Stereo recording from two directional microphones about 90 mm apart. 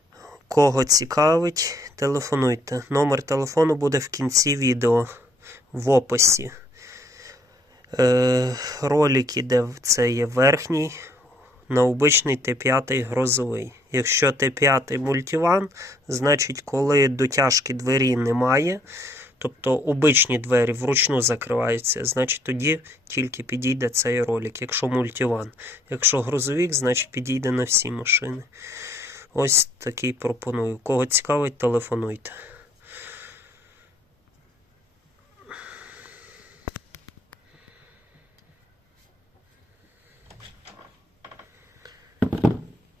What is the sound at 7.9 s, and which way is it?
Speech, 45° right (ahead or behind).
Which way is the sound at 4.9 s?
25° right (ahead or behind).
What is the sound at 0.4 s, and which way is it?
Speech, 40° right (ahead or behind).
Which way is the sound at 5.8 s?
30° right (ahead or behind).